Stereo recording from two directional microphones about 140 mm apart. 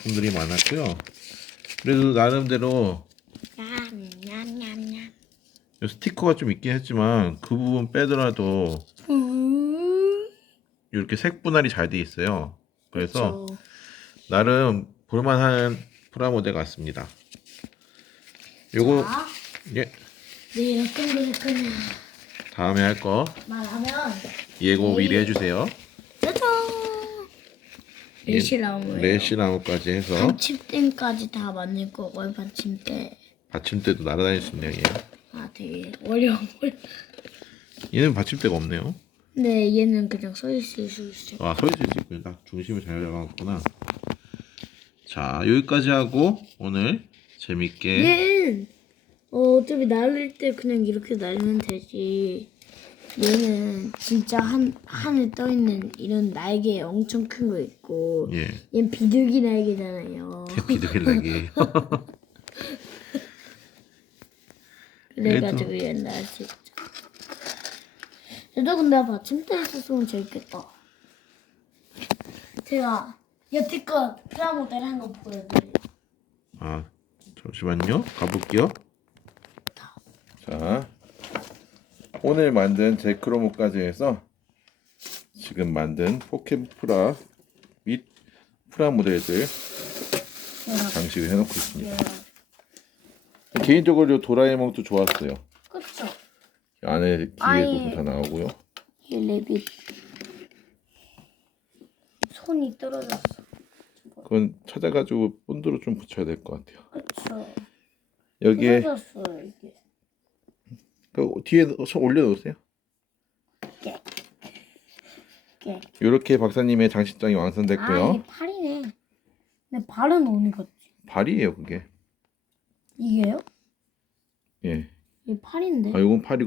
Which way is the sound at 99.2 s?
20° right (ahead or behind).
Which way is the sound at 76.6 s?
10° left (ahead or behind).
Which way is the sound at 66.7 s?
20° left (ahead or behind).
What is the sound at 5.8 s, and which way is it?
Speech, 5° left (ahead or behind).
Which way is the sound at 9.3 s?
15° right (ahead or behind).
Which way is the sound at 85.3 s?
15° left (ahead or behind).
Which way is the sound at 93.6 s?
5° left (ahead or behind).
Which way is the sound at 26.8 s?
25° left (ahead or behind).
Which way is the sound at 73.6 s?
5° left (ahead or behind).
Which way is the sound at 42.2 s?
10° left (ahead or behind).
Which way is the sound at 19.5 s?
Centre (ahead or behind).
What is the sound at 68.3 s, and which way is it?
Speech, 35° left (ahead or behind).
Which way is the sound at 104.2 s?
Centre (ahead or behind).